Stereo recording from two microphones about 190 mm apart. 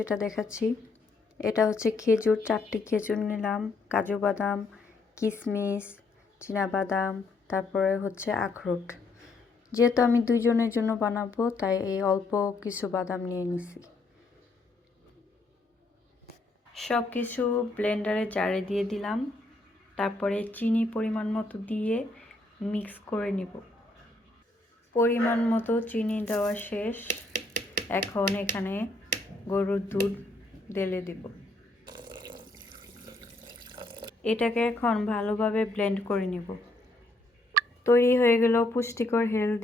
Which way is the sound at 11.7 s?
20° left (ahead or behind).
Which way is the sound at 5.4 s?
10° right (ahead or behind).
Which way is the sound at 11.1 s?
10° right (ahead or behind).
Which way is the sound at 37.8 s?
15° left (ahead or behind).